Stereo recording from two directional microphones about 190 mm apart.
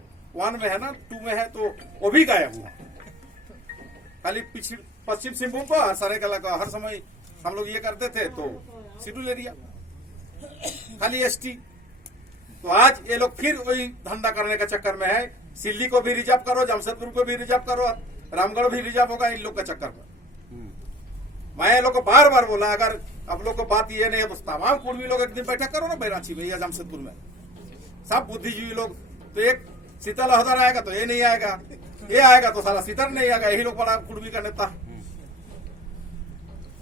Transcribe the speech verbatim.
One में है ना, टू में है तो वो भी गायब हुआ। खाली पश्चिम सिंहभूम को सरायकेला का हर समय हम लोग ये करते थे तो शेड्यूल एरिया, खाली एसटी। तो आज ये लोग फिर वही धंधा करने का चक्कर में है। सिल्ली को भी रिजर्व करो, जमशेदपुर को भी रिजर्व करो, रामगढ़ भी रिजर्व होगा इन लोग का चक्कर में। मैं ये लोग को बार बार बोला, अगर अब लोग को बात ये नहीं है तो तमाम कुर्मी लोग एक दिन बैठक करो ना बैरांची में या जमशेदपुर में, सब बुद्धिजीवी लोग। तो एक शीतल अहदर आएगा तो ये नहीं आएगा, ये आएगा तो सारा सीतर नहीं आएगा, यही लोग बड़ा कुर्मी का नेता।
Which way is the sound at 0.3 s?
10° right (ahead or behind).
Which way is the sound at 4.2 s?
10° right (ahead or behind).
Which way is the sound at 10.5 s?
35° right (ahead or behind).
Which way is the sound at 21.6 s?
15° right (ahead or behind).